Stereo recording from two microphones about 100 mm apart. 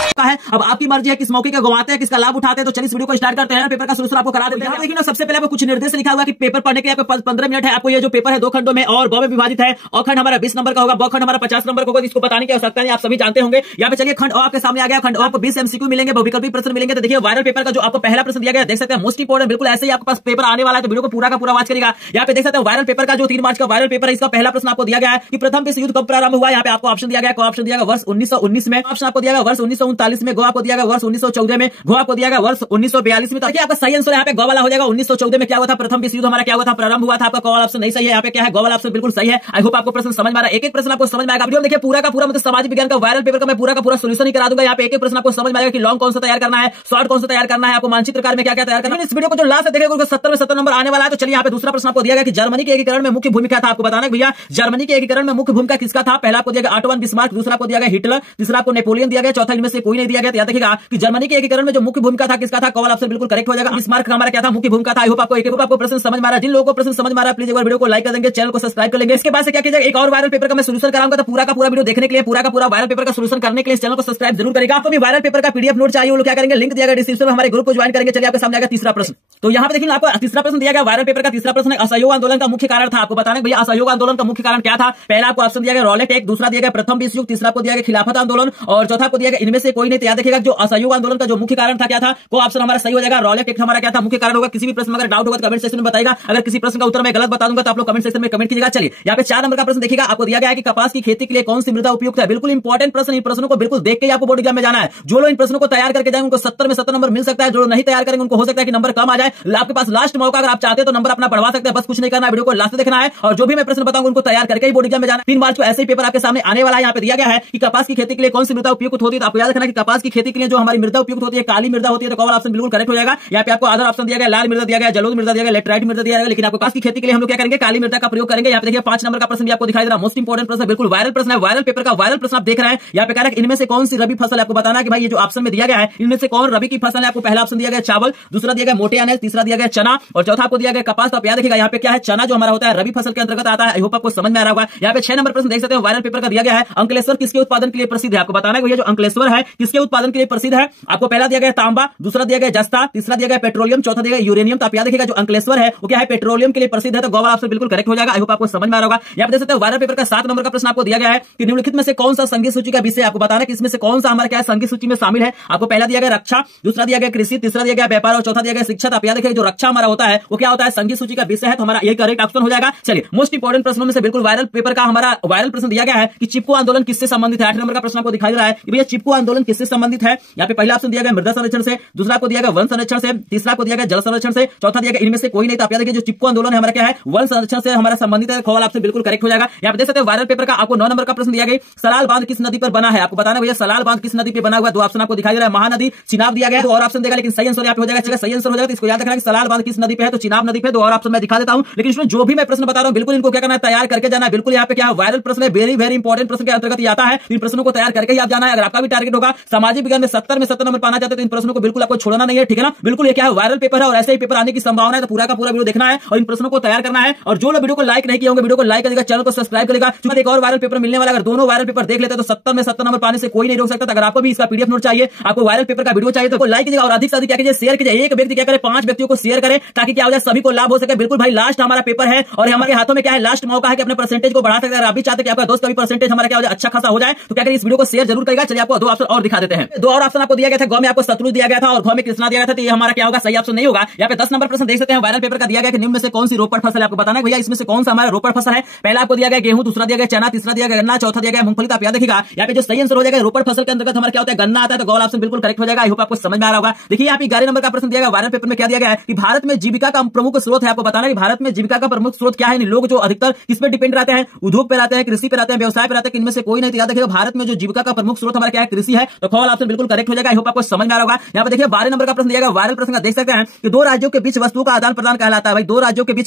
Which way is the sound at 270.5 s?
20° right (ahead or behind).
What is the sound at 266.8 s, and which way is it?
Speech, 35° right (ahead or behind).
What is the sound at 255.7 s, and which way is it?
A man's voice, 25° right (ahead or behind).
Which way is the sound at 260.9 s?
20° right (ahead or behind).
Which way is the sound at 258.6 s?
25° right (ahead or behind).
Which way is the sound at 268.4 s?
35° right (ahead or behind).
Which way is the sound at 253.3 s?
50° right (ahead or behind).